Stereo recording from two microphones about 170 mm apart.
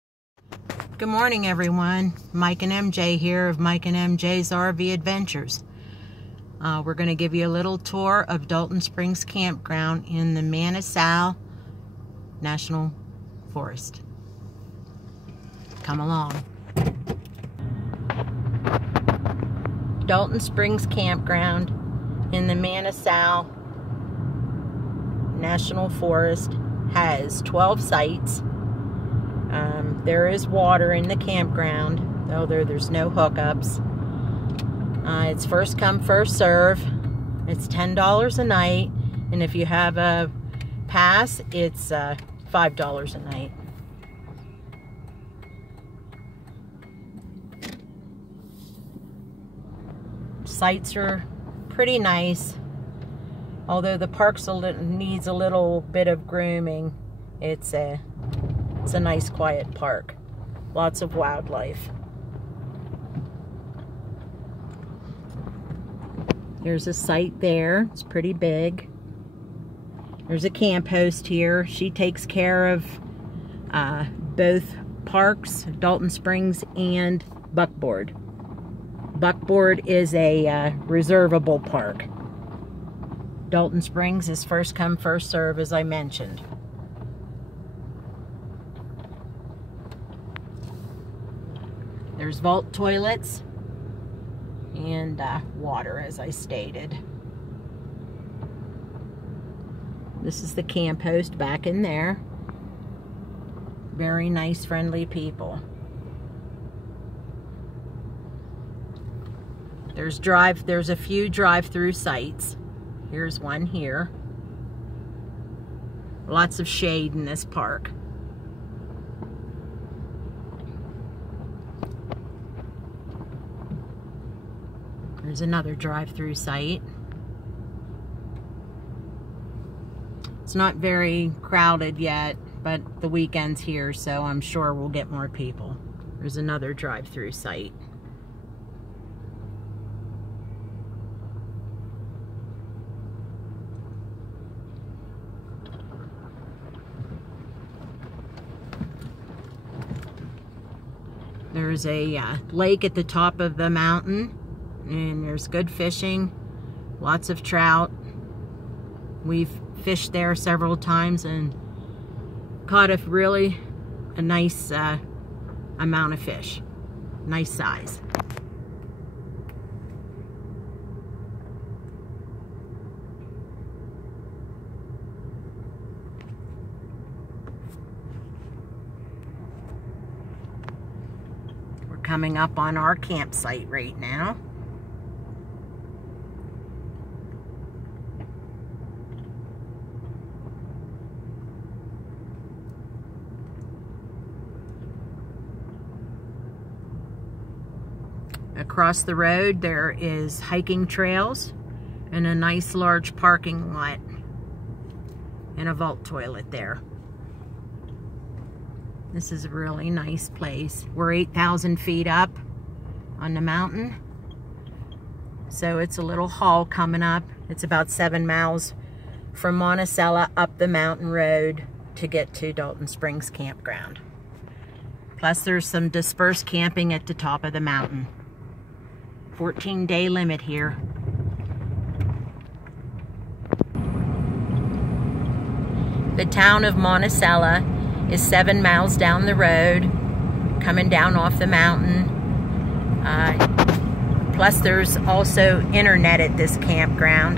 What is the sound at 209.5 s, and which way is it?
A woman's voice, 10° right (ahead or behind).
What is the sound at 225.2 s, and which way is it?
Speech, 5° left (ahead or behind).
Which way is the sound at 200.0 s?
20° right (ahead or behind).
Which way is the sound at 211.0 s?
Centre (ahead or behind).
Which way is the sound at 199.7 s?
Centre (ahead or behind).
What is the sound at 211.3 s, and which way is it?
A woman's voice, 15° right (ahead or behind).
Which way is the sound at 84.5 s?
25° right (ahead or behind).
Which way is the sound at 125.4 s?
Centre (ahead or behind).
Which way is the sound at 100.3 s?
Centre (ahead or behind).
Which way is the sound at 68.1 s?
Centre (ahead or behind).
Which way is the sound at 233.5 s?
Centre (ahead or behind).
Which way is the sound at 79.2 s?
Centre (ahead or behind).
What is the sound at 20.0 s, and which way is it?
Speech, centre (ahead or behind).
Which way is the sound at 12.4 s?
Centre (ahead or behind).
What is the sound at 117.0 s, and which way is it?
Speech, centre (ahead or behind).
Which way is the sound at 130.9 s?
45° right (ahead or behind).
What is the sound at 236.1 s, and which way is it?
Speech, centre (ahead or behind).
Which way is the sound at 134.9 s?
35° right (ahead or behind).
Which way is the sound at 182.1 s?
15° right (ahead or behind).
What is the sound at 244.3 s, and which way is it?
Speech, 5° right (ahead or behind).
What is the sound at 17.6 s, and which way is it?
Music, centre (ahead or behind).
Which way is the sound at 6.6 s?
Centre (ahead or behind).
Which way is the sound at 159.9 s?
Centre (ahead or behind).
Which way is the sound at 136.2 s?
Centre (ahead or behind).